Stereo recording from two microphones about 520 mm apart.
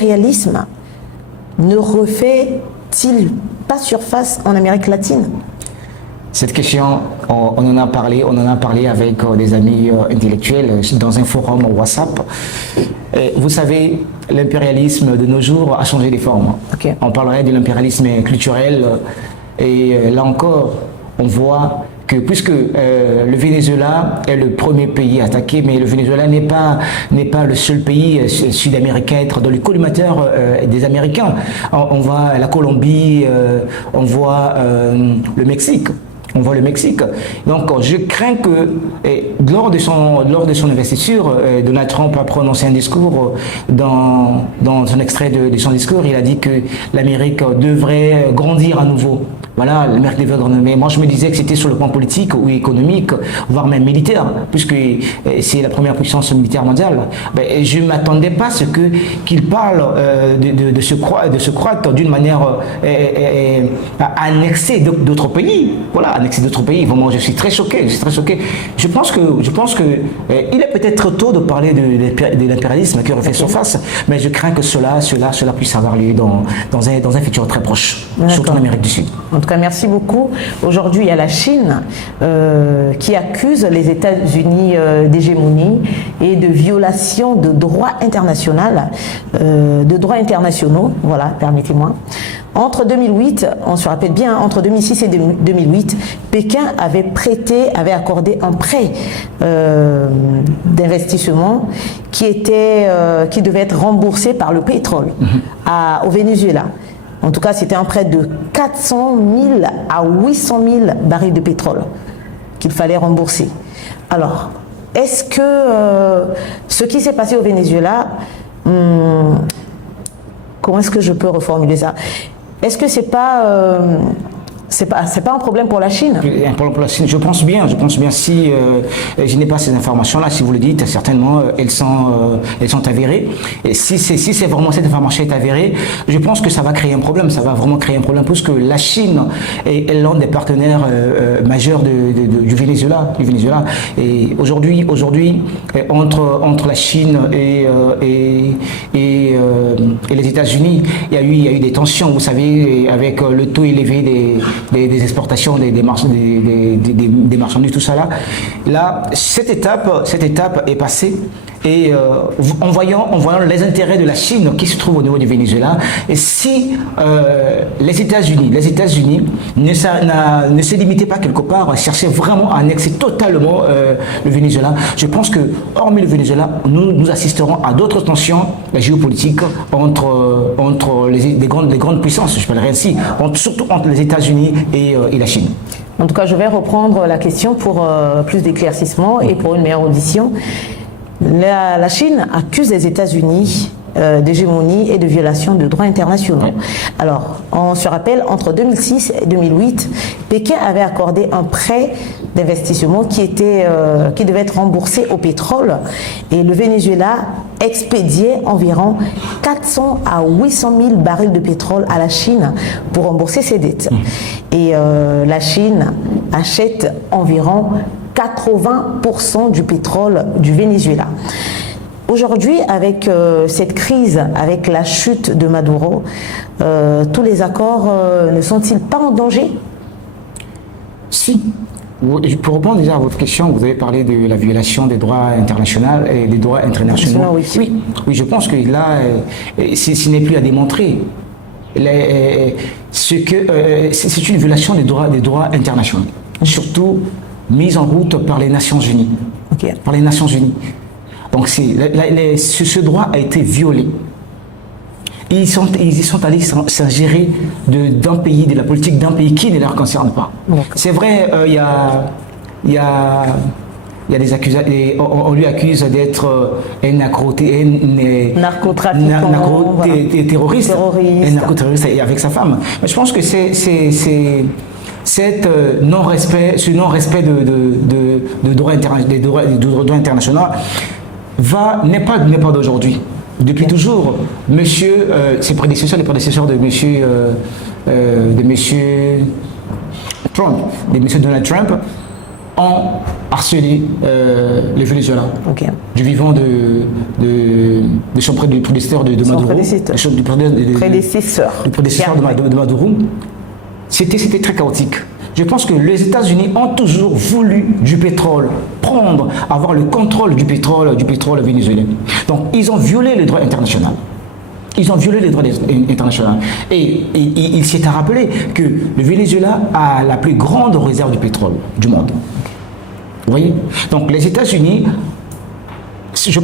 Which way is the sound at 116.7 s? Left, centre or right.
Left.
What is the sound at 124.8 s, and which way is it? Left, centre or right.
A man's voice, left.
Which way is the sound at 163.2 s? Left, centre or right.
Right.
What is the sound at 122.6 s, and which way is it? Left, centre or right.
A woman's voice, left.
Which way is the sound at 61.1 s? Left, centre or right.
Right.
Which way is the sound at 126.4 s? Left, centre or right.
Right.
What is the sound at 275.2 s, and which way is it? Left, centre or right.
Speech, right.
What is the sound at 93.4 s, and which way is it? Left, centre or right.
Speech, left.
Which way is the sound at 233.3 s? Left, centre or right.
Right.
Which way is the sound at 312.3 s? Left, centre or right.
Right.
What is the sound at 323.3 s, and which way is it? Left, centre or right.
A man's voice, right.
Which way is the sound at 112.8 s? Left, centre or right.
Left.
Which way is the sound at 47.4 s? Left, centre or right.
Right.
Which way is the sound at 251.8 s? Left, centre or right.
Right.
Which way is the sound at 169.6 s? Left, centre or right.
Right.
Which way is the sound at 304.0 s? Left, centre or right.
Right.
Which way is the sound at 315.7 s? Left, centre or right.
Right.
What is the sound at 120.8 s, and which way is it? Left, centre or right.
A man's voice, left.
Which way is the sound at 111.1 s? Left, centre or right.
Left.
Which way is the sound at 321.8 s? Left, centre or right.
Right.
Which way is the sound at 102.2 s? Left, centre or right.
Left.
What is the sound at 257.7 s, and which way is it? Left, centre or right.
Speech, right.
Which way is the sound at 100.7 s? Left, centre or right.
Left.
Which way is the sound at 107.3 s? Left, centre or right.
Left.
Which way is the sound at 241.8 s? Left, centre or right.
Right.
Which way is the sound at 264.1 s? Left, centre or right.
Right.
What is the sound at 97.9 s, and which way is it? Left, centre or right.
Speech, left.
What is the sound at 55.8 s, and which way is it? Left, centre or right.
A man's voice, right.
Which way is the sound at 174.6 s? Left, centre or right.
Right.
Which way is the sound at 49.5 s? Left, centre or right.
Right.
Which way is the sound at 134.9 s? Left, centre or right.
Right.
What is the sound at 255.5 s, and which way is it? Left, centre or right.
Speech, right.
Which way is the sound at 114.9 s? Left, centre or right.
Left.